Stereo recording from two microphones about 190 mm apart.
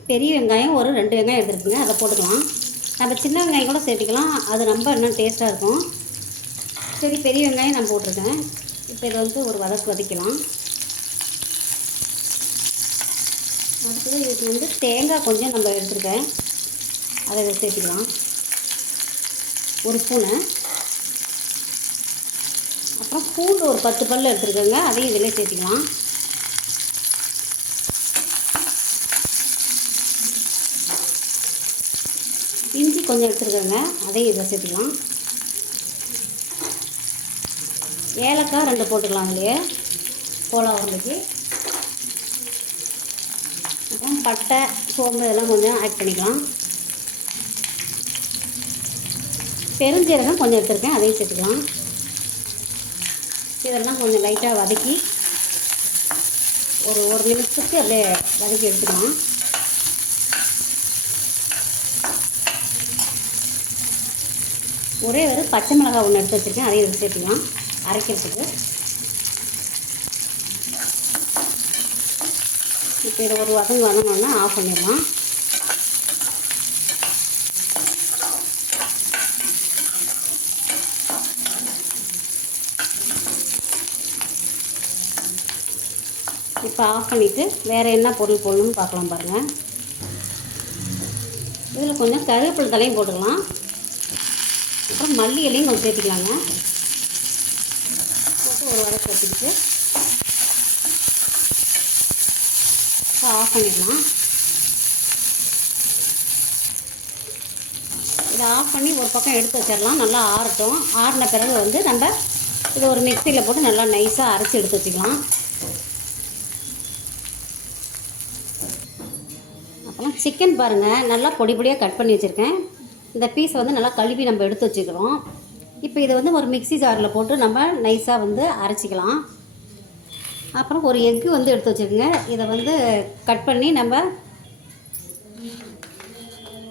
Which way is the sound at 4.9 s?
45° left (ahead or behind).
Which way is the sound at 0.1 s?
55° left (ahead or behind).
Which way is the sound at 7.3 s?
60° left (ahead or behind).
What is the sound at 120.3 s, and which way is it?
A woman's voice, 50° left (ahead or behind).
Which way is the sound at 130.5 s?
55° left (ahead or behind).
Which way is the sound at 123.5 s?
40° left (ahead or behind).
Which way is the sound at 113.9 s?
30° left (ahead or behind).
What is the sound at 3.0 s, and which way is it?
Speech, 35° left (ahead or behind).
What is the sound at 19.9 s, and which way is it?
Speech, 45° left (ahead or behind).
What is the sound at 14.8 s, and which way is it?
Speech, 50° left (ahead or behind).